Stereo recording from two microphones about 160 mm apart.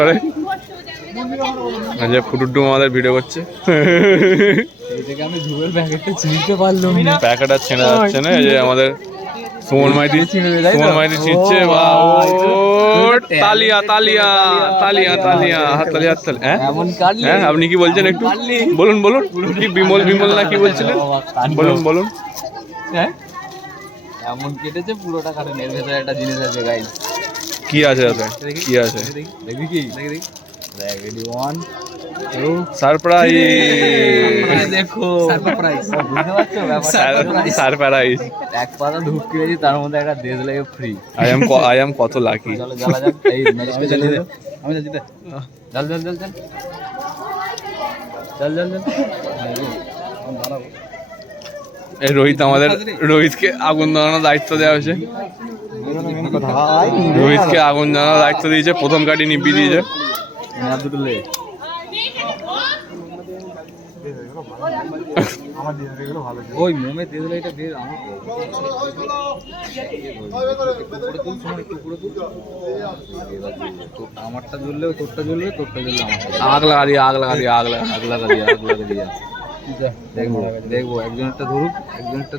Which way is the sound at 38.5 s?
10° left (ahead or behind).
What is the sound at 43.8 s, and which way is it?
A man's voice, 75° right (ahead or behind).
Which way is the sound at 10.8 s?
Centre (ahead or behind).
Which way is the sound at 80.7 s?
10° left (ahead or behind).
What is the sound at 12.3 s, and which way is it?
Speech, centre (ahead or behind).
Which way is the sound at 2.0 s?
5° right (ahead or behind).